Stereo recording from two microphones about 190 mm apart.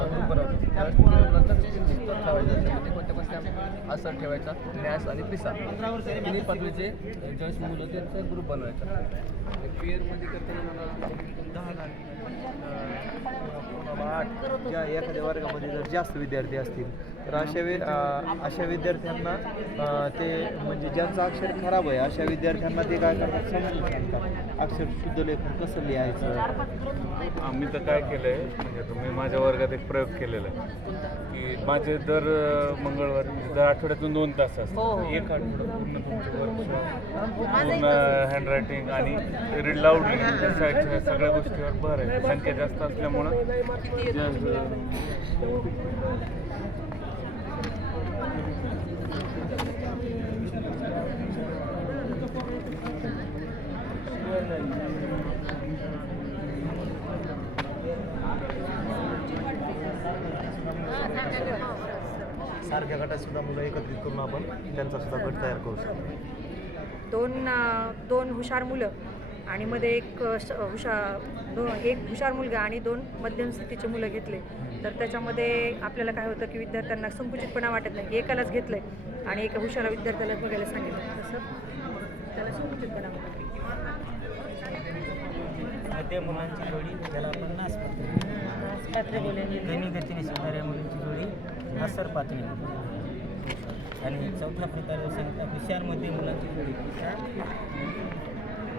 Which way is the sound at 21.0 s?
25° left (ahead or behind).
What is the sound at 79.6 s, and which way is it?
A woman's voice, 10° right (ahead or behind).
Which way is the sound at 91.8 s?
15° left (ahead or behind).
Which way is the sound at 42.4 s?
5° right (ahead or behind).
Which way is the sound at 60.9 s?
20° left (ahead or behind).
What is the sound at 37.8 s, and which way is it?
Speech, 25° right (ahead or behind).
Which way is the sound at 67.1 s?
15° right (ahead or behind).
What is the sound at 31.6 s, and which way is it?
Speech, 20° right (ahead or behind).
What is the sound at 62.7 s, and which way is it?
Speech, 55° left (ahead or behind).